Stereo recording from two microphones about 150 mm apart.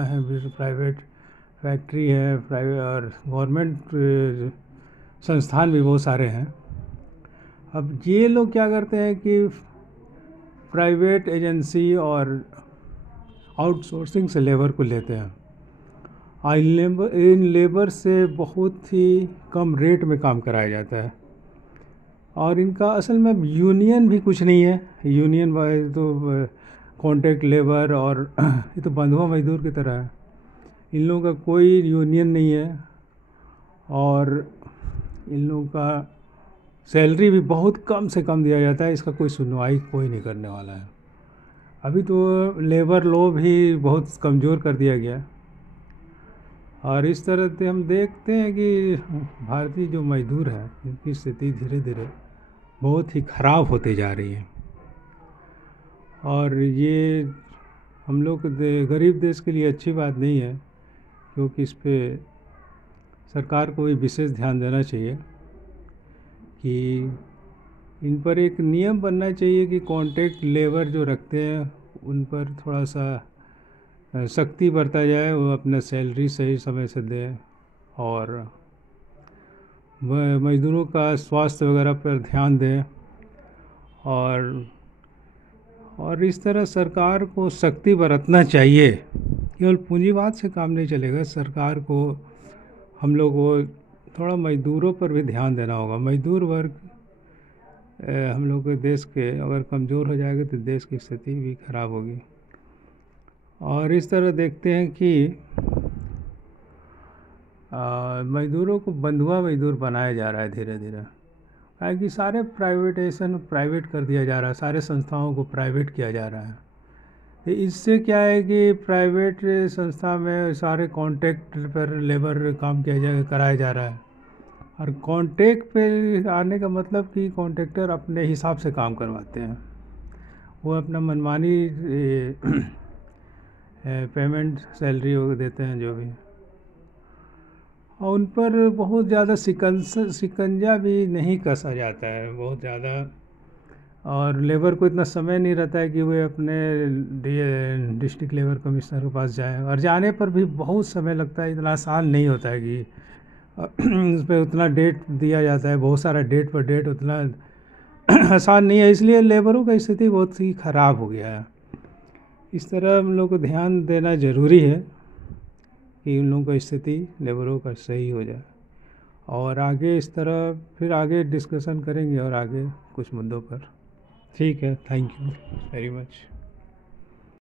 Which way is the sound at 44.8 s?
35° right (ahead or behind).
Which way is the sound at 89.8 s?
55° right (ahead or behind).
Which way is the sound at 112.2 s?
30° right (ahead or behind).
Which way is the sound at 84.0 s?
50° right (ahead or behind).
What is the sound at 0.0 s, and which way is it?
Speech, 30° right (ahead or behind).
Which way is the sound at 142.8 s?
45° right (ahead or behind).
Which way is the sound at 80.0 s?
35° right (ahead or behind).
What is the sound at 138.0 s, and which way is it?
Speech, 30° right (ahead or behind).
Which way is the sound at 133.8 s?
30° right (ahead or behind).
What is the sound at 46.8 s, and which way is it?
A man's voice, 35° right (ahead or behind).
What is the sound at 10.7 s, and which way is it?
Speech, 30° right (ahead or behind).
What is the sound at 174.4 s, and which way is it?
A man's voice, 45° right (ahead or behind).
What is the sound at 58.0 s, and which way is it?
A man's voice, 30° right (ahead or behind).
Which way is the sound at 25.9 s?
30° right (ahead or behind).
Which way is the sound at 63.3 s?
35° right (ahead or behind).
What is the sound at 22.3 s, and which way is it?
Speech, 35° right (ahead or behind).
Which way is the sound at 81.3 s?
25° right (ahead or behind).